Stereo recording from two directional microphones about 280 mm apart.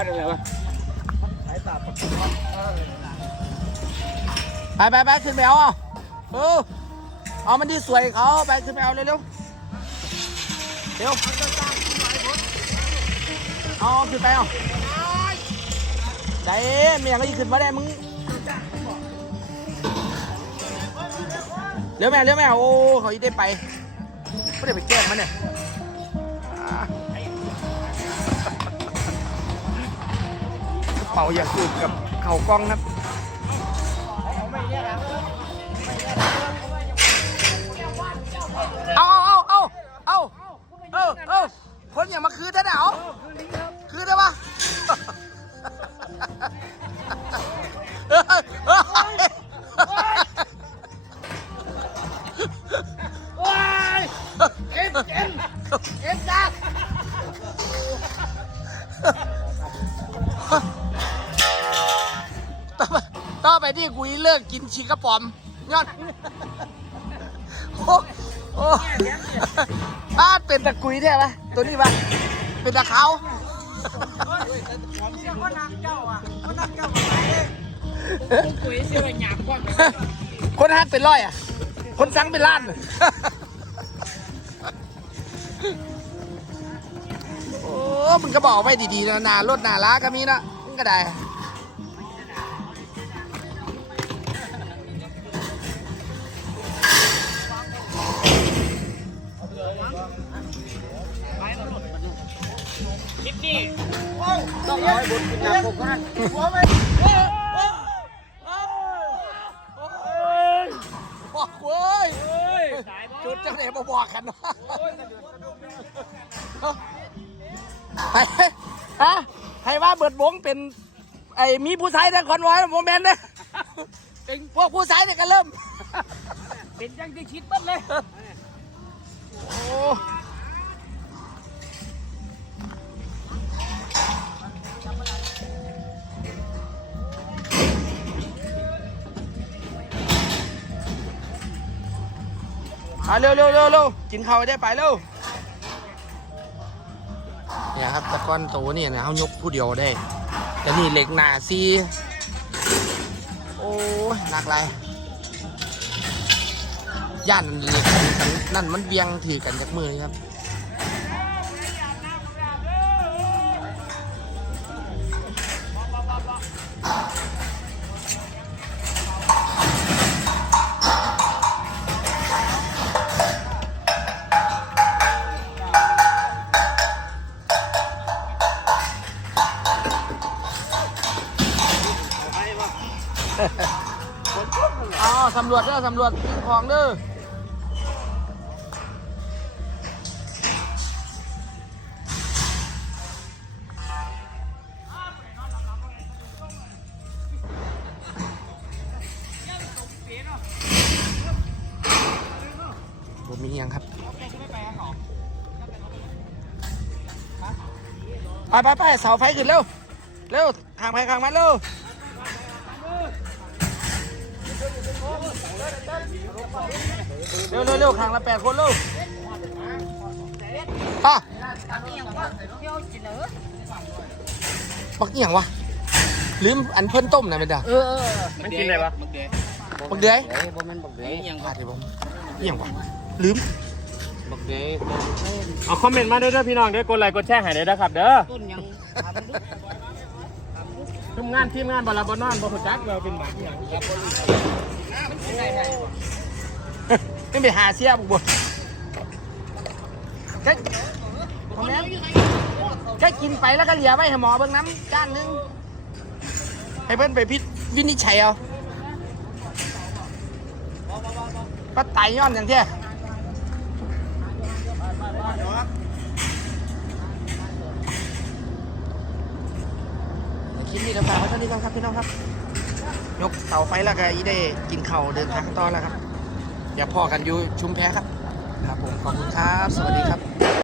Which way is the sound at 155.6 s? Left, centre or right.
Centre.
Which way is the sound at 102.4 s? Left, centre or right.
Right.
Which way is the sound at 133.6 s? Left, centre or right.
Right.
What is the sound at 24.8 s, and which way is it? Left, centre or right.
Speech, left.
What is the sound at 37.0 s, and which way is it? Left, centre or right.
Music, left.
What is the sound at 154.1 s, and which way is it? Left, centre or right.
Speech, centre.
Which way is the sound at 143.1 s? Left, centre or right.
Right.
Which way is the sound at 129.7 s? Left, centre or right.
Right.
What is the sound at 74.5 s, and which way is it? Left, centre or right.
Speech, left.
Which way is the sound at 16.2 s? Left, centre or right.
Right.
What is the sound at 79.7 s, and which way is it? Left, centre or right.
Speech, centre.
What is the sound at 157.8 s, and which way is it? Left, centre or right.
Music, centre.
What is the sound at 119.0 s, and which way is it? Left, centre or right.
A man's voice, centre.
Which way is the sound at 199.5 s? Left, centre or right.
Right.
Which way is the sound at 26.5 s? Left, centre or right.
Centre.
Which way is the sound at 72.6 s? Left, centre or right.
Centre.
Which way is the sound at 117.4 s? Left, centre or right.
Centre.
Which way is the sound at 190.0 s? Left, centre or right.
Centre.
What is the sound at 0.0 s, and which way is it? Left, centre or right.
Speech, right.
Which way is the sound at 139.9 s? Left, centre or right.
Centre.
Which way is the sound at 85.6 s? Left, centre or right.
Centre.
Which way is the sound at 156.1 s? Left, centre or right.
Centre.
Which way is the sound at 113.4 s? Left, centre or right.
Centre.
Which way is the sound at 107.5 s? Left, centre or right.
Right.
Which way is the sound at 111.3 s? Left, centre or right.
Centre.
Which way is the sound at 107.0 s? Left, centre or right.
Right.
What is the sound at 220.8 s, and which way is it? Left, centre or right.
Speech, centre.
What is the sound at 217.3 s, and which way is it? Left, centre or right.
Speech, right.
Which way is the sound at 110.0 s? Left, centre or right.
Centre.